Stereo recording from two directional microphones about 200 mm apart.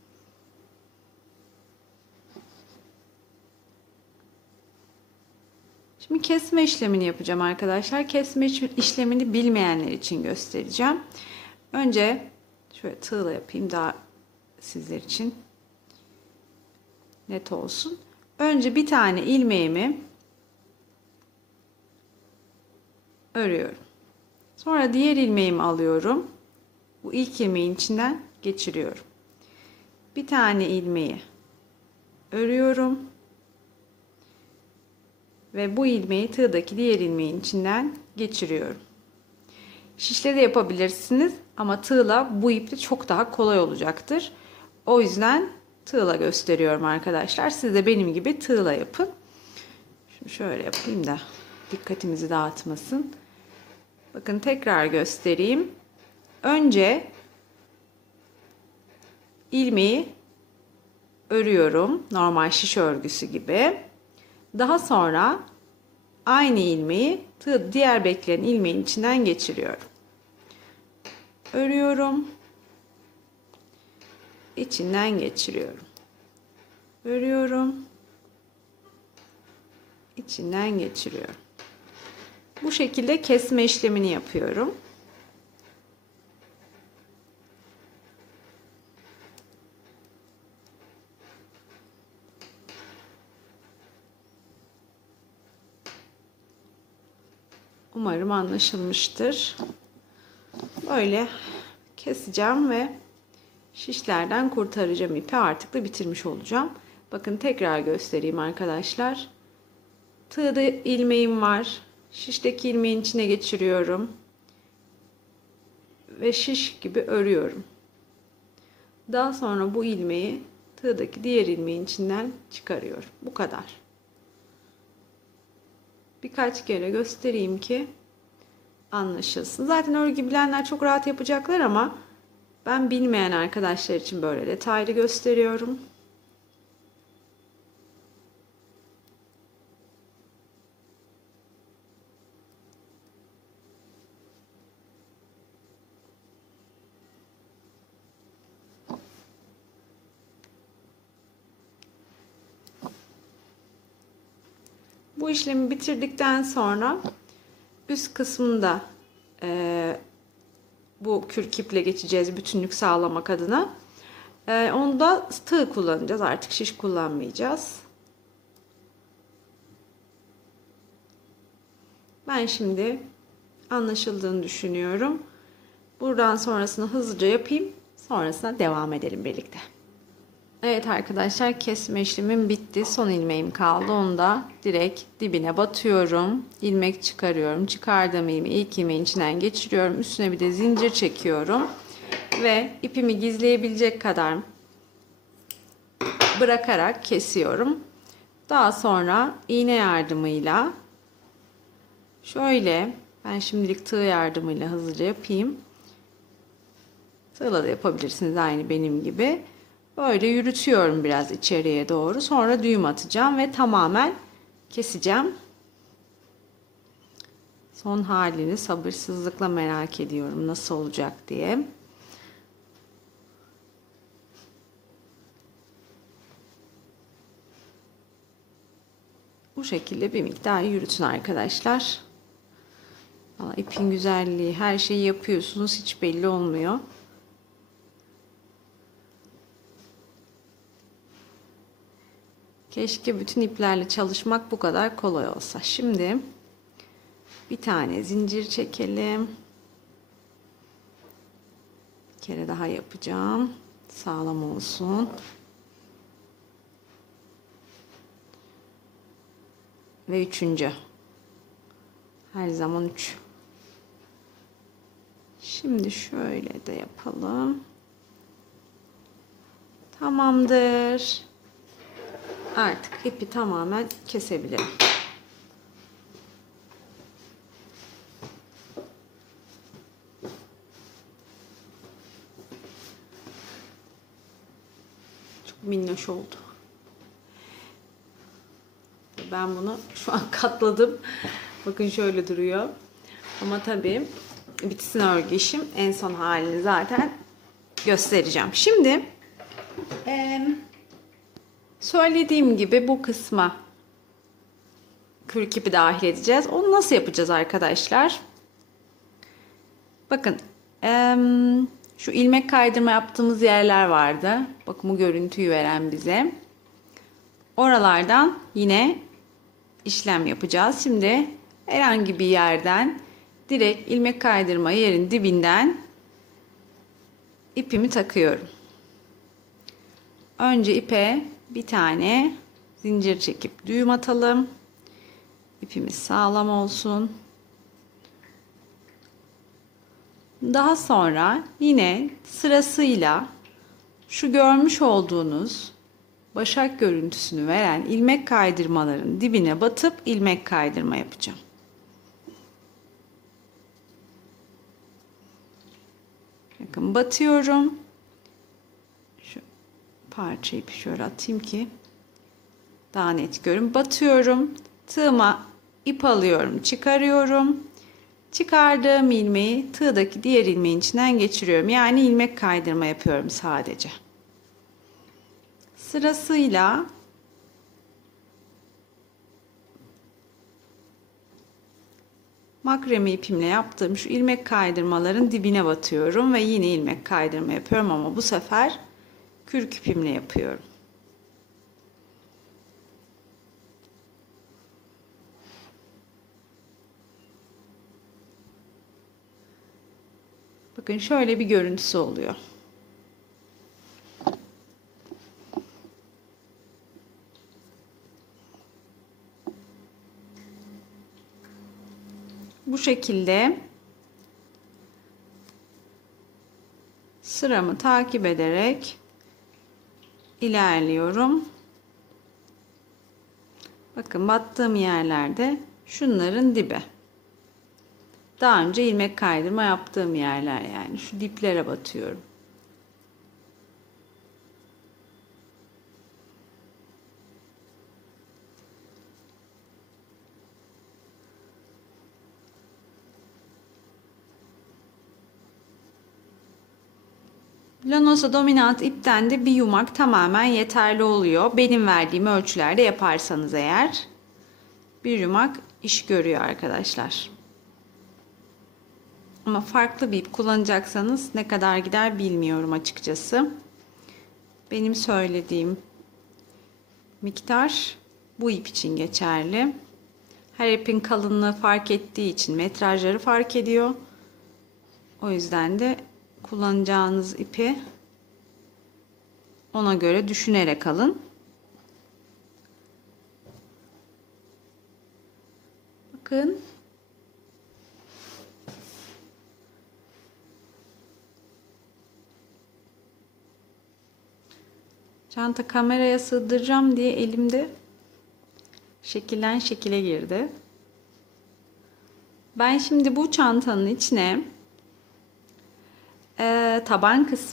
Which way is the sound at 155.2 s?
10° left (ahead or behind).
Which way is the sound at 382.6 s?
35° left (ahead or behind).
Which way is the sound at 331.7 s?
35° left (ahead or behind).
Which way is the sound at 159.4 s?
10° left (ahead or behind).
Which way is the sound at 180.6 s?
20° left (ahead or behind).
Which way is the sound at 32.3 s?
20° left (ahead or behind).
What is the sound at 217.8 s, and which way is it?
A woman's voice, 20° left (ahead or behind).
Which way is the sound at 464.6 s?
35° left (ahead or behind).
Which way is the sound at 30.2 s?
15° left (ahead or behind).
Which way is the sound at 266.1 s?
35° left (ahead or behind).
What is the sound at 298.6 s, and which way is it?
A woman's voice, 25° left (ahead or behind).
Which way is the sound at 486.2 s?
20° left (ahead or behind).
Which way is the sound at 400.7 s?
15° left (ahead or behind).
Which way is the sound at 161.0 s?
10° left (ahead or behind).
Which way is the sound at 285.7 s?
15° left (ahead or behind).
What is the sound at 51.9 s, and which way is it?
A woman's voice, 10° left (ahead or behind).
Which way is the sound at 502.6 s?
25° left (ahead or behind).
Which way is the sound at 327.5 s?
30° left (ahead or behind).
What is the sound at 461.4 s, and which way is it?
A woman's voice, 35° left (ahead or behind).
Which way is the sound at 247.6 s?
25° left (ahead or behind).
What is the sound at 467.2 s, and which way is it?
A woman's voice, 35° left (ahead or behind).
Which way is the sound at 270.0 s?
35° left (ahead or behind).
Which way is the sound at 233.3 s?
20° left (ahead or behind).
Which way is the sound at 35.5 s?
15° left (ahead or behind).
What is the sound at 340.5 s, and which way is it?
A woman's voice, 30° left (ahead or behind).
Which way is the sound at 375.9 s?
30° left (ahead or behind).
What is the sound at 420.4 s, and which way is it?
Speech, 30° left (ahead or behind).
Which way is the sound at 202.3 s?
20° left (ahead or behind).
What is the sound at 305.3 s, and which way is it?
A woman's voice, 20° left (ahead or behind).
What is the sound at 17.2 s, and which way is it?
A woman's voice, 15° left (ahead or behind).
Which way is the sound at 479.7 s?
40° left (ahead or behind).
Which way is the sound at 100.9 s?
15° left (ahead or behind).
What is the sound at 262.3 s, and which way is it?
Speech, 35° left (ahead or behind).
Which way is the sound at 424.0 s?
30° left (ahead or behind).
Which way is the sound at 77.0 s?
20° left (ahead or behind).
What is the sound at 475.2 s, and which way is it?
A woman's voice, 40° left (ahead or behind).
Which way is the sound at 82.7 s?
15° left (ahead or behind).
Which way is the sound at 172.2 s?
15° left (ahead or behind).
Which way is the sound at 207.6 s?
20° left (ahead or behind).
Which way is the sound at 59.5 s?
15° left (ahead or behind).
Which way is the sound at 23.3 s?
15° left (ahead or behind).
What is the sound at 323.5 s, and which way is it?
A woman's voice, 15° left (ahead or behind).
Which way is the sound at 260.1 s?
35° left (ahead or behind).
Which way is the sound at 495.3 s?
25° left (ahead or behind).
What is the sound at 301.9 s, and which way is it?
A woman's voice, 15° left (ahead or behind).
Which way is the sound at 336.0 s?
30° left (ahead or behind).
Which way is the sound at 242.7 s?
20° left (ahead or behind).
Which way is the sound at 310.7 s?
25° left (ahead or behind).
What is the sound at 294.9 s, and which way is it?
A woman's voice, 25° left (ahead or behind).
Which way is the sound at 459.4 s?
40° left (ahead or behind).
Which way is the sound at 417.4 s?
35° left (ahead or behind).